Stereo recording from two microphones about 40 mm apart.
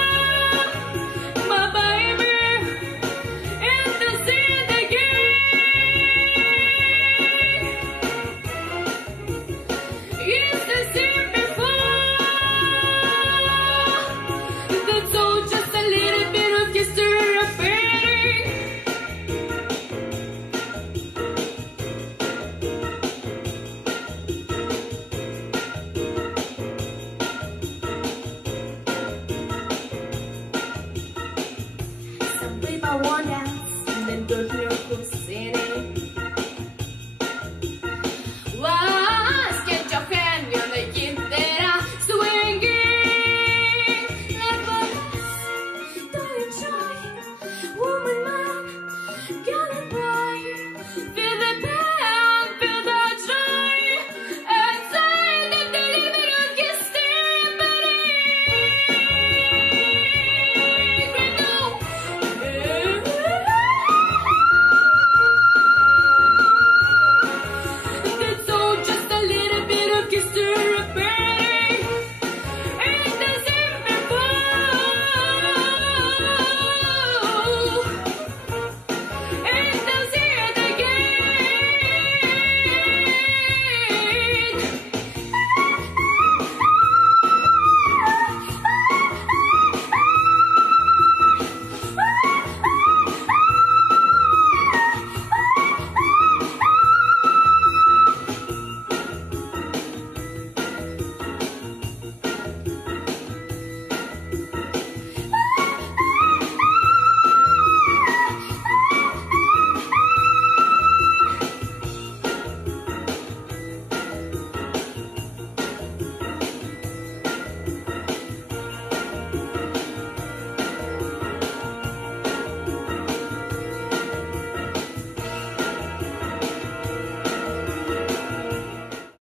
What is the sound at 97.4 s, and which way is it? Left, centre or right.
Music, centre.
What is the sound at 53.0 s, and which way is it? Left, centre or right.
Music, left.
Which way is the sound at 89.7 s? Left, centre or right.
Left.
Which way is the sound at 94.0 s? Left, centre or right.
Centre.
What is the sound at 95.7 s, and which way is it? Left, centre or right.
Music, left.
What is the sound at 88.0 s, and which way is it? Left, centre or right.
Music, left.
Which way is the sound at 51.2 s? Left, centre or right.
Left.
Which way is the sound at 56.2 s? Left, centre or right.
Left.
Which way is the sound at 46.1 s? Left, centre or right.
Left.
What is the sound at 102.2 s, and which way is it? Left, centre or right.
Music, left.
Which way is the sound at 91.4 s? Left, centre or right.
Left.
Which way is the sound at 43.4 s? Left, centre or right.
Left.